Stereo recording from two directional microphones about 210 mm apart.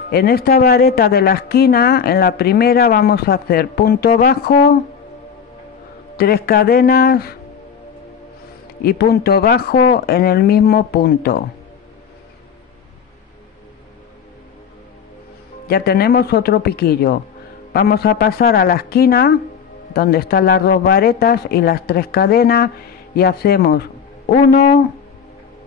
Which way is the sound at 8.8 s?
50° left (ahead or behind).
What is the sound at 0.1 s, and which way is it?
Speech, 45° left (ahead or behind).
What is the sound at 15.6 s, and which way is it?
Speech, 50° left (ahead or behind).